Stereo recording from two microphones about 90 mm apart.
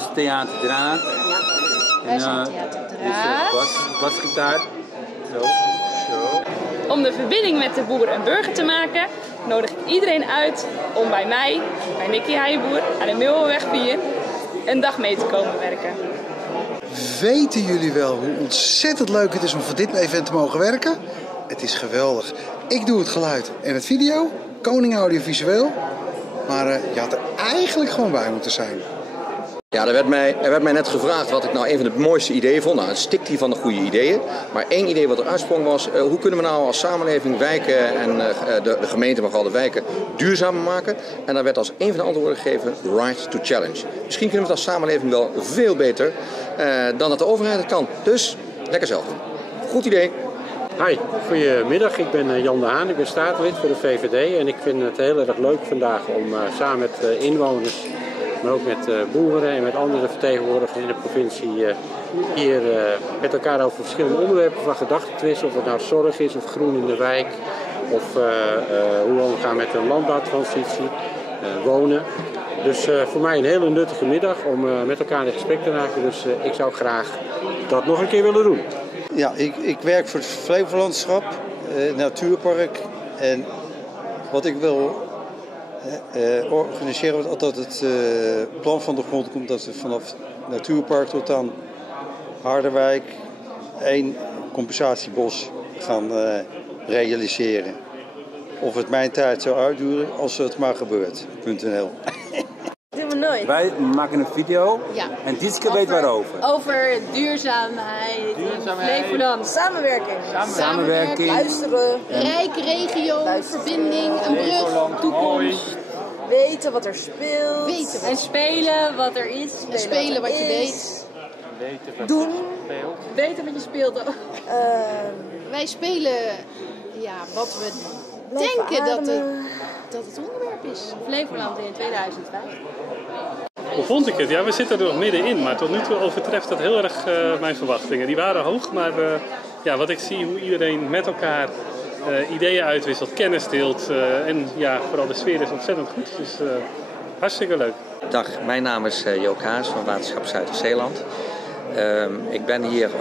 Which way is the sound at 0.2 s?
15° right (ahead or behind).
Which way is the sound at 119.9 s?
Centre (ahead or behind).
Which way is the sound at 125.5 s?
Centre (ahead or behind).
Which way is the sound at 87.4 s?
5° left (ahead or behind).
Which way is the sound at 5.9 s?
45° right (ahead or behind).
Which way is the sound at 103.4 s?
25° right (ahead or behind).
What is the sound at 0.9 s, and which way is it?
Music, 35° left (ahead or behind).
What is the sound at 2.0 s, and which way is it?
Speech, 10° right (ahead or behind).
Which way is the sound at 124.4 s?
30° left (ahead or behind).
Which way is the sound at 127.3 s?
30° left (ahead or behind).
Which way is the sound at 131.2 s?
15° left (ahead or behind).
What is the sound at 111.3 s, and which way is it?
Speech, 30° left (ahead or behind).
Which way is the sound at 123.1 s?
5° left (ahead or behind).